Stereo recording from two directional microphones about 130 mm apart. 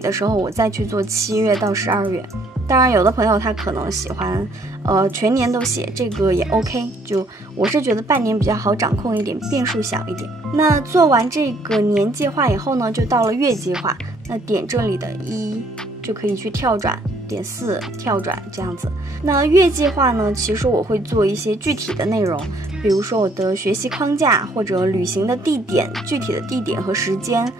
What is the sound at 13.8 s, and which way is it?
Speech, 25° right (ahead or behind).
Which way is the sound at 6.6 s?
25° right (ahead or behind).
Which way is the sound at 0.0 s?
25° right (ahead or behind).